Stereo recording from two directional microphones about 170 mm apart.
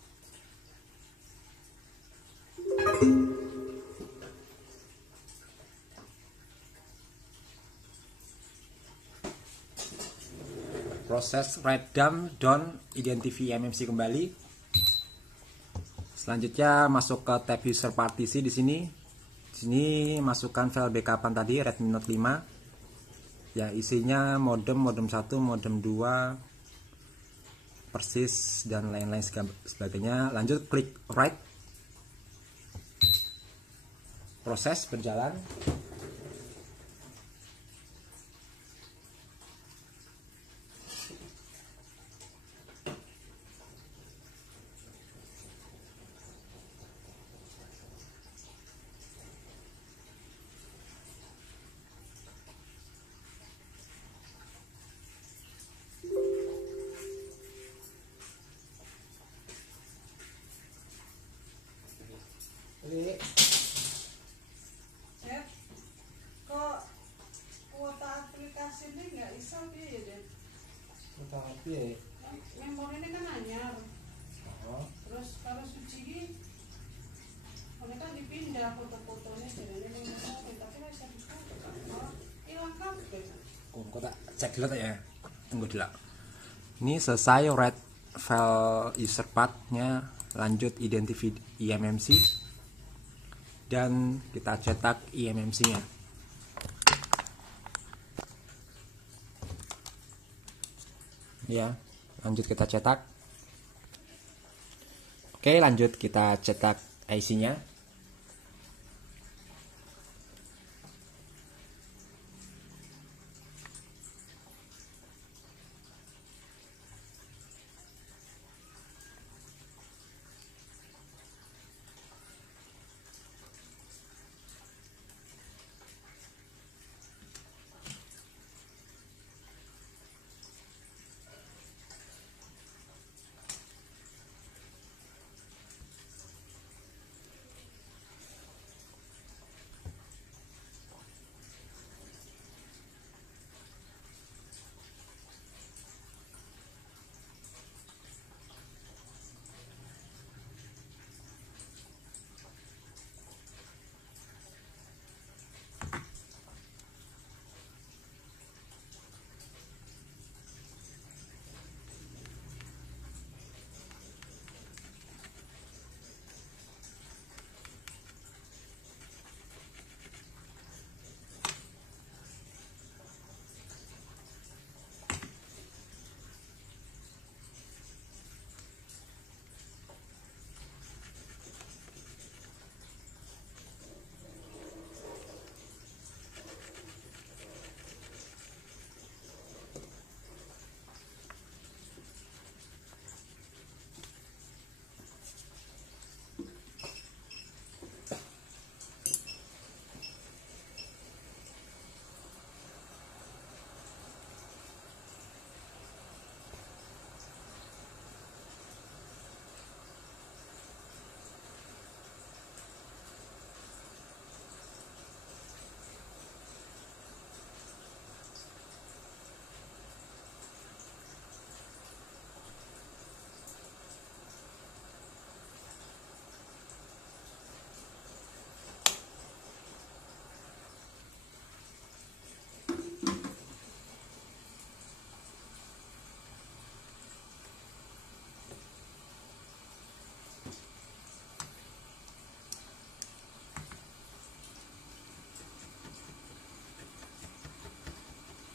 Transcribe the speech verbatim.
Proses redam down identify M M C kembali. Selanjutnya masuk ke tab user partisi di sini. Di sini masukkan file backupan tadi Redmi Note lima. Ya, isinya modem, modem satu, modem dua, persis dan lain-lain sebagainya. Lanjut klik write. Proses berjalan. Chef, kok kuota aplikasi ini nggak bisa ya, Dek? Kuota apa ya? Memori ini kan anyar. Oh. Terus kalau suci ini, kalau kan dipindah foto-fotonya jadi ini memori, tapi nggak bisa dibuka. Hilang kan? Oh, kok tak cek dulu ya? Tunggu dulu. Ini selesai read file user path-nya, lanjut identify I M M C. Dan kita cetak I M M C-nya. Ya, lanjut kita cetak. Oke, lanjut kita cetak I C-nya.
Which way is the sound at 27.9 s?
15° right (ahead or behind).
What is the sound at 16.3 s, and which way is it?
Speech, 5° right (ahead or behind).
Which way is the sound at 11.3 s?
Centre (ahead or behind).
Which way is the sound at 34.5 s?
15° right (ahead or behind).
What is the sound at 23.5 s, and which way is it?
Speech, 15° right (ahead or behind).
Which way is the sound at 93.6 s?
Centre (ahead or behind).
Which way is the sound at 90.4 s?
5° left (ahead or behind).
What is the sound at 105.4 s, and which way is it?
Speech, 40° right (ahead or behind).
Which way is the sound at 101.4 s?
35° right (ahead or behind).